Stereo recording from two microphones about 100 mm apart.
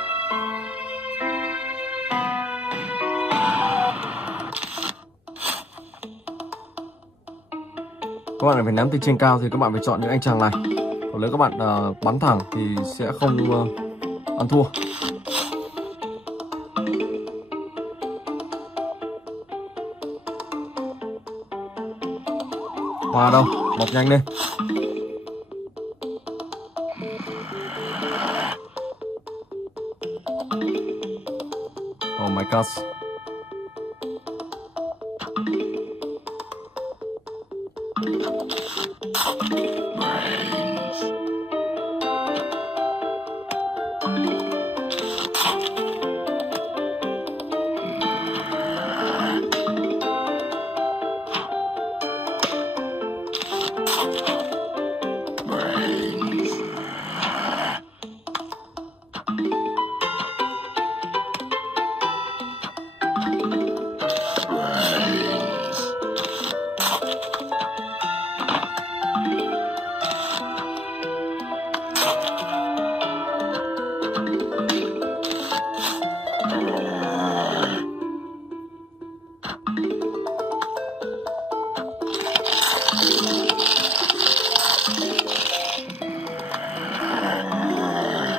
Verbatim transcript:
Các bạn phải ném từ trên cao thì các bạn phải chọn những anh chàng này. Còn nếu các bạn uh, bắn thẳng thì sẽ không uh, ăn thua. Hoa đâu, mọc nhanh lên. Oh my god.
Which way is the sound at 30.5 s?
10° right (ahead or behind).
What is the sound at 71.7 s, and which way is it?
Music, 15° right (ahead or behind).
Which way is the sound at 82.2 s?
15° right (ahead or behind).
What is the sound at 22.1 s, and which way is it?
Music, 10° right (ahead or behind).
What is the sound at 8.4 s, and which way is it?
Speech, 25° left (ahead or behind).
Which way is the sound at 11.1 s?
25° left (ahead or behind).